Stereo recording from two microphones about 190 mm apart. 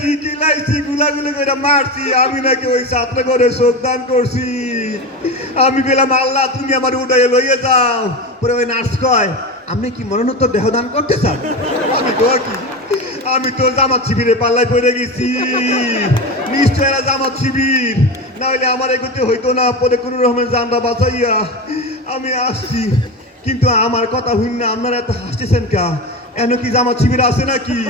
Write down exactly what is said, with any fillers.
চিলাইছি গুলাগুলি করে মারছি আমি নাকি ওই ছাত্র করে যোগদান করছি আমি বললাম আল্লাহ তুমি আমার উড়াইয়ে লইয়ে যাও পরে ওই নার্স কয় আপনি কি মরণোত্তর দেহদান করতে চান আমি তো কি আমি তো জামাত শিবিরে পাল্লায় পড়ে গেছি নিশ্চয় জামাত শিবির না হলে আমার এগোতে হইতো না পরে কোনো রকমের জানটা বাঁচাইয়া আমি আসছি কিন্তু আমার কথা হইন না আপনারা এত হাসতেছেন কা এন কি জামাত শিবির আছে নাকি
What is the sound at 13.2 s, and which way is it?
A man's voice, 35° left (ahead or behind).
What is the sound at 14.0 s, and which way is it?
A man's voice, 35° left (ahead or behind).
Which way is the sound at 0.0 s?
35° left (ahead or behind).